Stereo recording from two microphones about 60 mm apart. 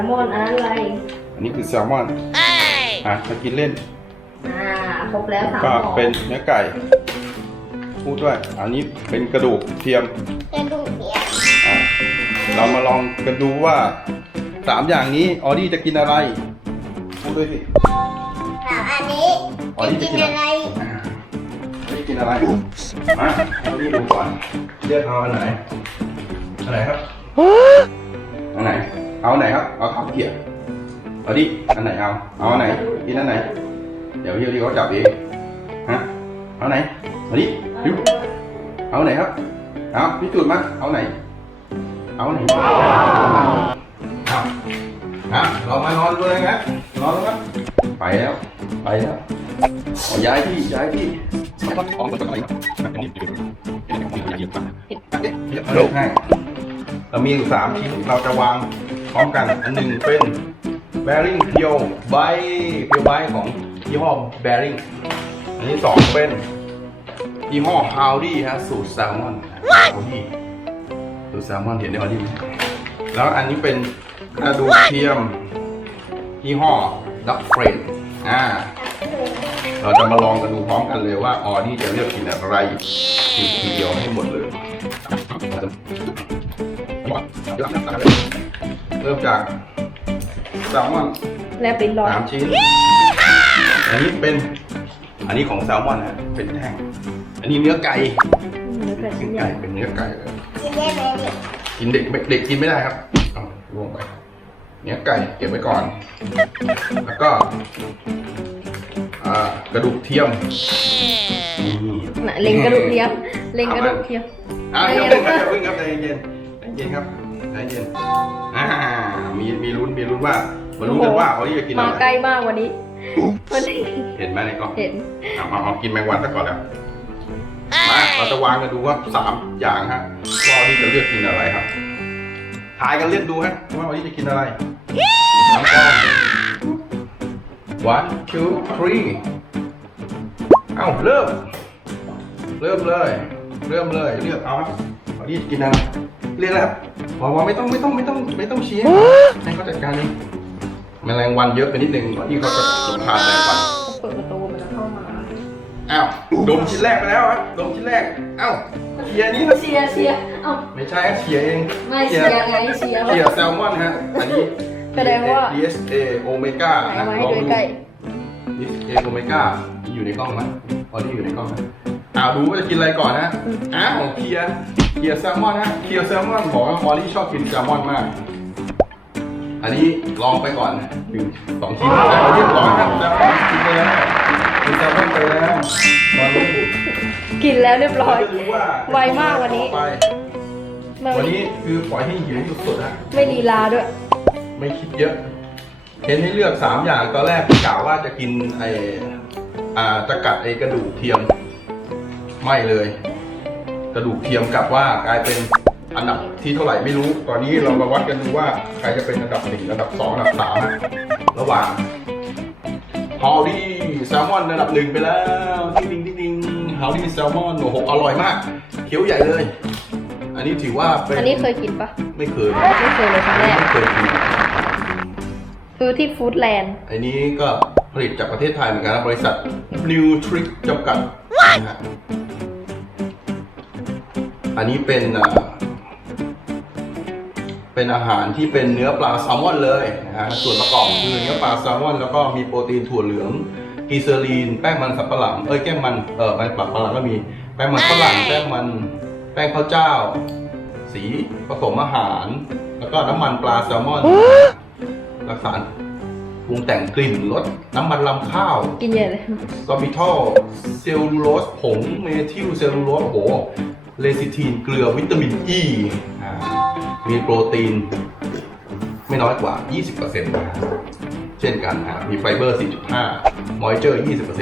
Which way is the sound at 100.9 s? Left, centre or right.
Centre.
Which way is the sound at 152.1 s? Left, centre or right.
Centre.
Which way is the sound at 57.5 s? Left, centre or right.
Left.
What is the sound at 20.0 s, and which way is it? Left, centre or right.
A child's voice, centre.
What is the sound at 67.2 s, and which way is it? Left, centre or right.
Music, centre.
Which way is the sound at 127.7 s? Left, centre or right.
Centre.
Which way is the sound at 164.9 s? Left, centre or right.
Left.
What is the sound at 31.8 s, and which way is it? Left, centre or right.
A man's voice, right.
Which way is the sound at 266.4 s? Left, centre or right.
Centre.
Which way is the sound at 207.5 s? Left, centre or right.
Centre.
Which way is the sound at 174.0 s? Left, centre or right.
Left.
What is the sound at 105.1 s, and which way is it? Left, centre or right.
Speech, centre.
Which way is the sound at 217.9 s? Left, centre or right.
Centre.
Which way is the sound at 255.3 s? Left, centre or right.
Centre.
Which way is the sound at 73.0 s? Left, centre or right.
Centre.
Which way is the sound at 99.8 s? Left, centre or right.
Centre.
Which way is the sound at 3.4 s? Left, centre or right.
Centre.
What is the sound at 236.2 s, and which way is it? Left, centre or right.
Music, centre.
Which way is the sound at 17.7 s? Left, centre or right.
Centre.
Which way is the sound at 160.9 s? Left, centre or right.
Centre.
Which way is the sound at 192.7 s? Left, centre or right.
Centre.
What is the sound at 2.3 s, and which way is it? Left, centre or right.
Music, centre.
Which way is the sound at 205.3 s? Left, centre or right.
Centre.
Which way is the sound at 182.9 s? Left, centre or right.
Centre.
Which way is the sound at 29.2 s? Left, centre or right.
Right.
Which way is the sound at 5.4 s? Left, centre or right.
Centre.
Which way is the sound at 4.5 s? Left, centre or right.
Right.